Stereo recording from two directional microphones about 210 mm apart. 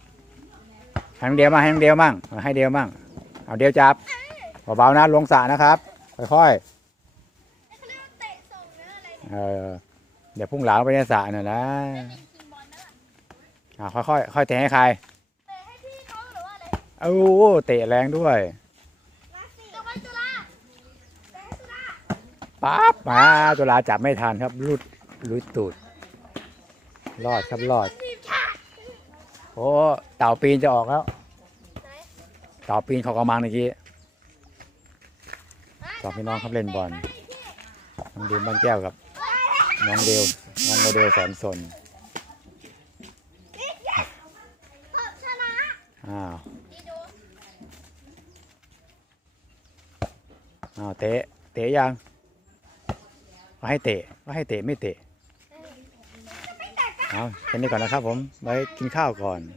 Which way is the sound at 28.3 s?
10° right (ahead or behind).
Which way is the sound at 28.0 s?
5° left (ahead or behind).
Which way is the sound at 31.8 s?
30° right (ahead or behind).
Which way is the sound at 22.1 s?
10° right (ahead or behind).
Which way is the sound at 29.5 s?
10° left (ahead or behind).